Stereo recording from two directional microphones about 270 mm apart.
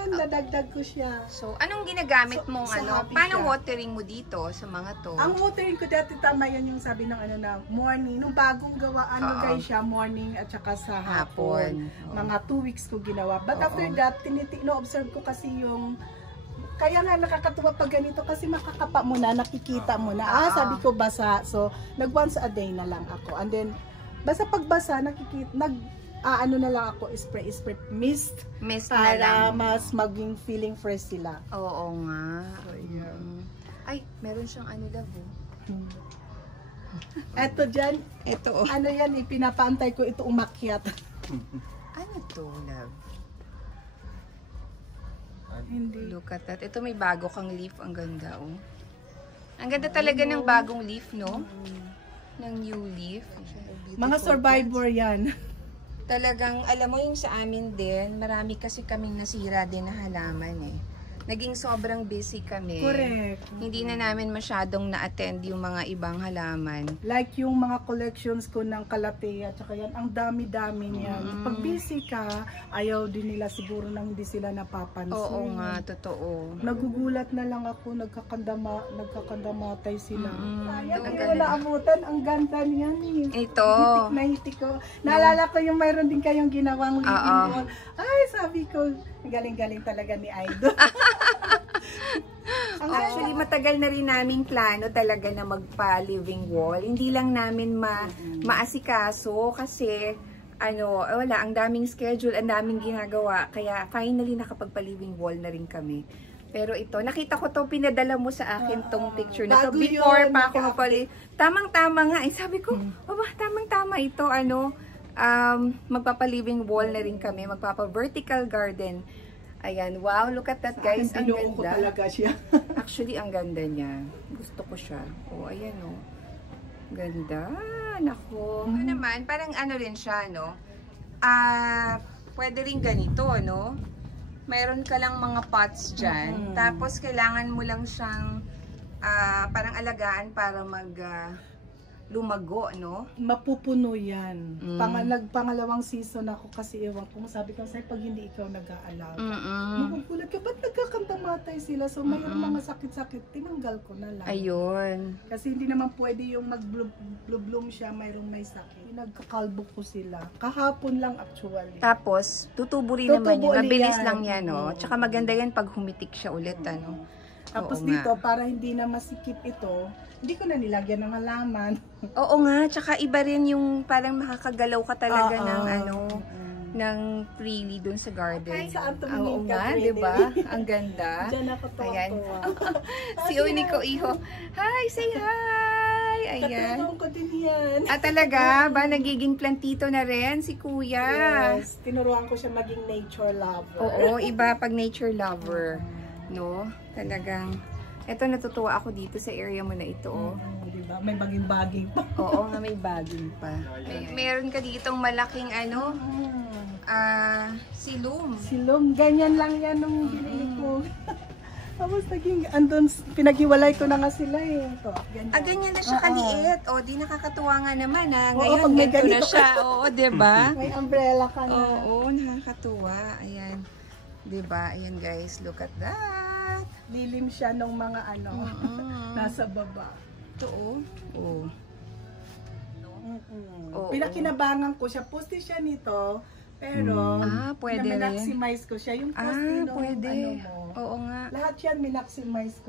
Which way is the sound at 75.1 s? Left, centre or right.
Centre.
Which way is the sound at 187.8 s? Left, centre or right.
Centre.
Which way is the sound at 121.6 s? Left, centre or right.
Right.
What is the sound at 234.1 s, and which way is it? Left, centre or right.
Speech, centre.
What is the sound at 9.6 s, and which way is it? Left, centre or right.
A woman's voice, right.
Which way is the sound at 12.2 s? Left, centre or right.
Right.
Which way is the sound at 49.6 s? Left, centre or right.
Centre.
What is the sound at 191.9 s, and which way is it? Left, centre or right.
A woman's voice, left.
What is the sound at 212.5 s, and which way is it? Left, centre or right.
A woman's voice, centre.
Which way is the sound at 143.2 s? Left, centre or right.
Right.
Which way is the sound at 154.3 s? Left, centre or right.
Centre.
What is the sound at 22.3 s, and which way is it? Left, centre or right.
A woman's voice, centre.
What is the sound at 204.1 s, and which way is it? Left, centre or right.
A woman's voice, centre.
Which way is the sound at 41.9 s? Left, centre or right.
Centre.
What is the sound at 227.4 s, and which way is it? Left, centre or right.
Speech, right.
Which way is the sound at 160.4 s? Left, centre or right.
Right.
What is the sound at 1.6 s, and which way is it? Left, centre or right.
A woman's voice, centre.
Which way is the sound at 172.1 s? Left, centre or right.
Centre.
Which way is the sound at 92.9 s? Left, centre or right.
Centre.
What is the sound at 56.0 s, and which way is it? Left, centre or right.
A woman's voice, centre.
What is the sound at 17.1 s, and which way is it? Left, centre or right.
A woman's voice, right.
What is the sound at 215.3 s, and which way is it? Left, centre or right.
A woman's voice, centre.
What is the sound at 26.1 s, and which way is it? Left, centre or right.
A woman's voice, centre.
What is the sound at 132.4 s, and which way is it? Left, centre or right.
A woman's voice, centre.